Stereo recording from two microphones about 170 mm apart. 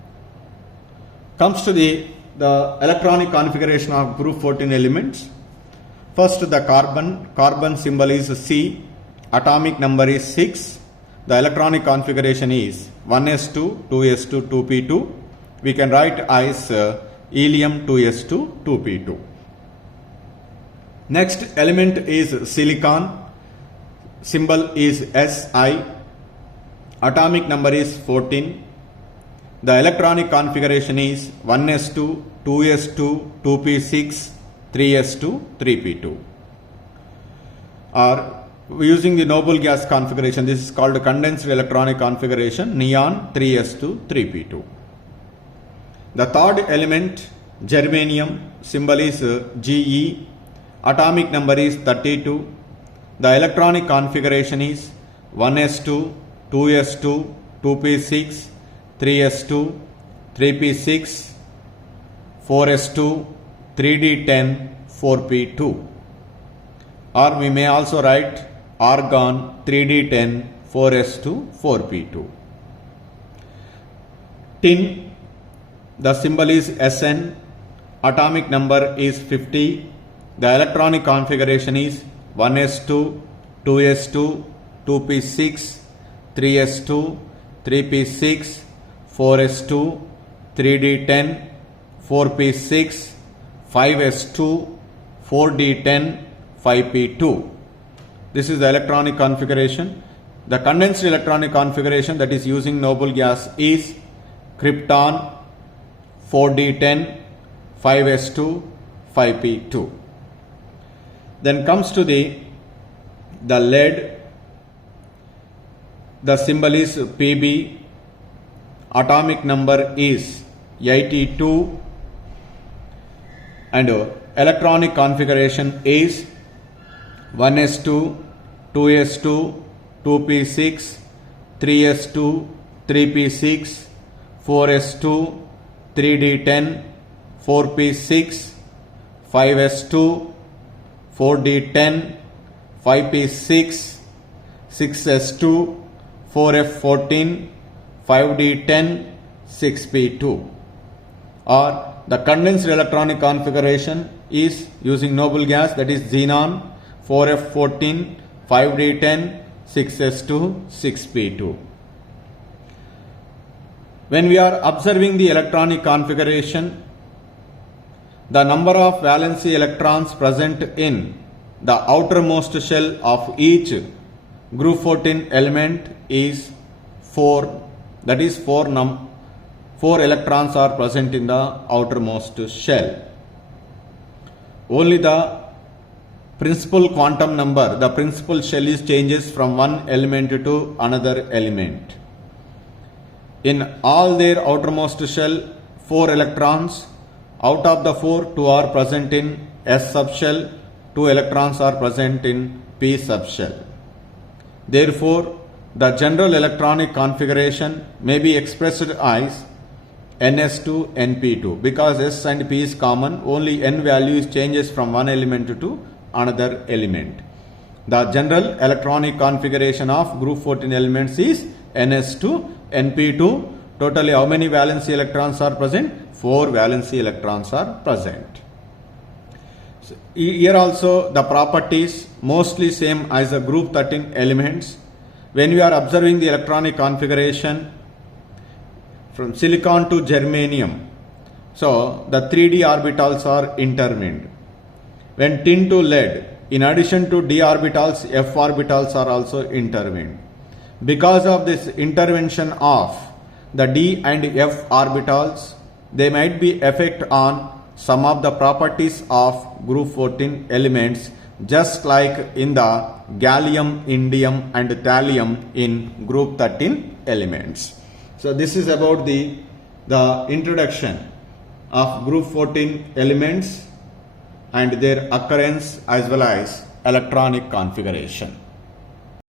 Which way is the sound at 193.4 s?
30° left (ahead or behind).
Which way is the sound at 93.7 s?
30° left (ahead or behind).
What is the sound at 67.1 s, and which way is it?
A man's voice, 35° left (ahead or behind).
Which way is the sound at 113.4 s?
40° left (ahead or behind).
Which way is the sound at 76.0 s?
35° left (ahead or behind).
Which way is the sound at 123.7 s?
40° left (ahead or behind).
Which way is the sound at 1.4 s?
40° left (ahead or behind).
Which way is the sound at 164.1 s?
35° left (ahead or behind).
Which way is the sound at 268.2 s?
55° left (ahead or behind).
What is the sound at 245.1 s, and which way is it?
A man's voice, 35° left (ahead or behind).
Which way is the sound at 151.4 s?
30° left (ahead or behind).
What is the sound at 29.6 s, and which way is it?
A man's voice, 45° left (ahead or behind).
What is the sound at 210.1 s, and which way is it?
A man's voice, 30° left (ahead or behind).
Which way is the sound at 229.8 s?
35° left (ahead or behind).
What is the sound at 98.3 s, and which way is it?
A man's voice, 35° left (ahead or behind).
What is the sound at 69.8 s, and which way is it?
A man's voice, 35° left (ahead or behind).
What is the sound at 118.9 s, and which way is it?
A man's voice, 35° left (ahead or behind).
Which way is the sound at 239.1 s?
35° left (ahead or behind).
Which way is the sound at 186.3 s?
35° left (ahead or behind).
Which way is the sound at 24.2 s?
45° left (ahead or behind).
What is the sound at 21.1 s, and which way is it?
A man's voice, 50° left (ahead or behind).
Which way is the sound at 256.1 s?
30° left (ahead or behind).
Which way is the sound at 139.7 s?
30° left (ahead or behind).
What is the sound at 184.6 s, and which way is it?
A man's voice, 30° left (ahead or behind).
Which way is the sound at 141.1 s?
30° left (ahead or behind).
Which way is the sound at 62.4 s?
35° left (ahead or behind).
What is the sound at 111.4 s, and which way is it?
A man's voice, 35° left (ahead or behind).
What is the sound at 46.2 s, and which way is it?
A man's voice, 45° left (ahead or behind).